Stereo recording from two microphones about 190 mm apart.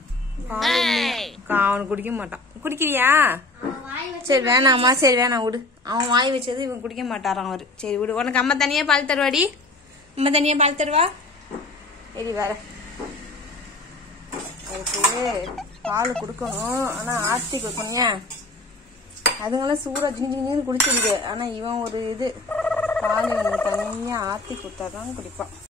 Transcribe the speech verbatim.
அவனு குடிக்க மாட்டான். குடிக்கிறியா? சரி வேணாம்மா, சரி வேணாம் விடு. அவன் வாய் வச்சது இவன் குடிக்க மாட்டாரான் அவரு. சரி விடு. உனக்கு அம்மா தனியா பால் தருவாடி. அம்மா தனியா பால் தருவா. சரி வேற பால் கொடுக்கணும். ஆனா ஆர்த்தி கொடுக்கணும். ஏன் அதுங்கெல்லாம் சூடா ஜிஞ்சு ஜிஞ்சுன்னு குடிச்சிருக்கு. ஆனா இவன் ஒரு இது பால் எனக்கு தனியா ஆர்த்தி கொடுத்தாதான் குடிப்பான்.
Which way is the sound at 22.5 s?
5° left (ahead or behind).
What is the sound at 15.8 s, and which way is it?
Speech, 5° left (ahead or behind).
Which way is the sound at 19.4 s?
20° right (ahead or behind).